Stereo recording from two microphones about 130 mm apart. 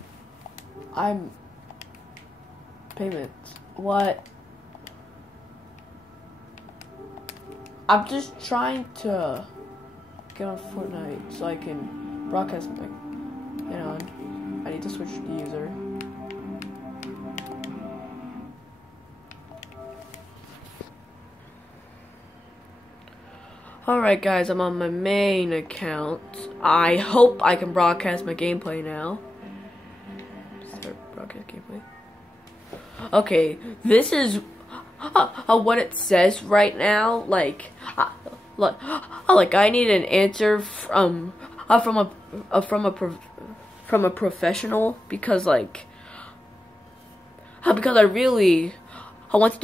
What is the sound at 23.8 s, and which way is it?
A woman's voice, 10° left (ahead or behind).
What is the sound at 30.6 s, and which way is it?
Music, 10° left (ahead or behind).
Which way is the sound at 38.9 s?
10° left (ahead or behind).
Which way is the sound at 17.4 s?
80° left.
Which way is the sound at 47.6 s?
10° left (ahead or behind).